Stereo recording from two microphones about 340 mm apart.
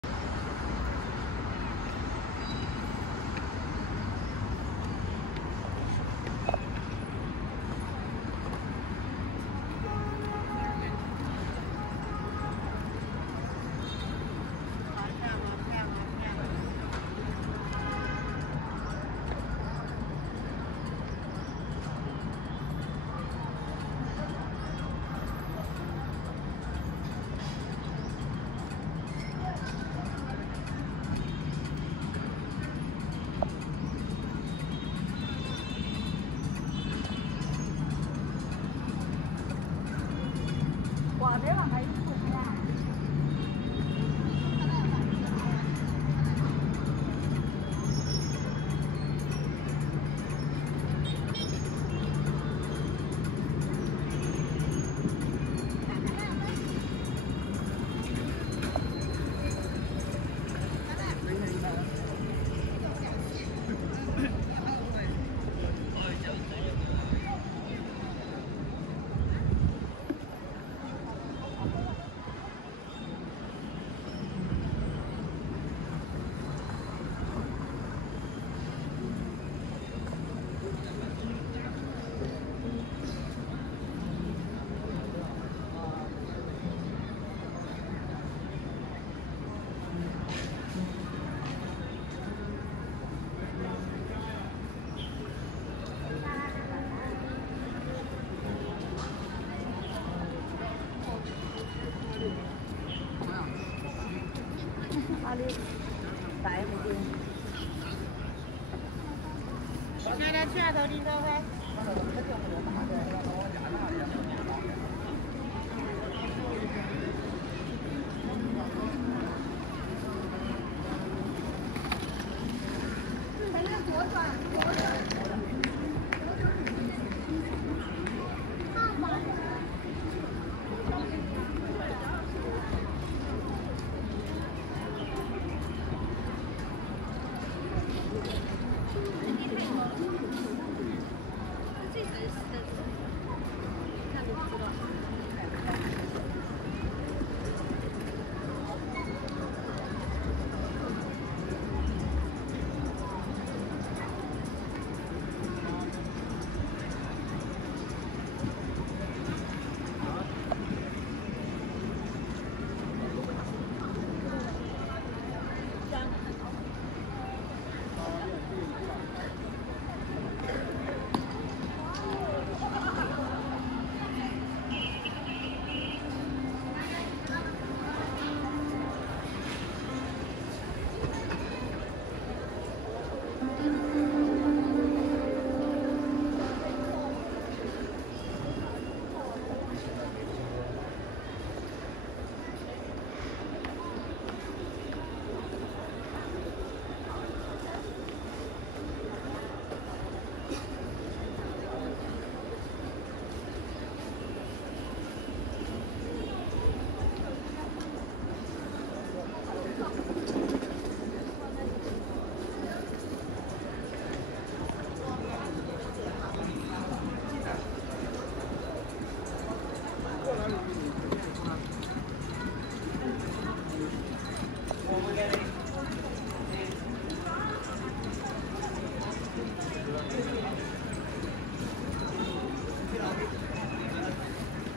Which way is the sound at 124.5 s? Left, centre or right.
Right.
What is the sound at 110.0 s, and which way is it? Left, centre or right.
Vehicle, right.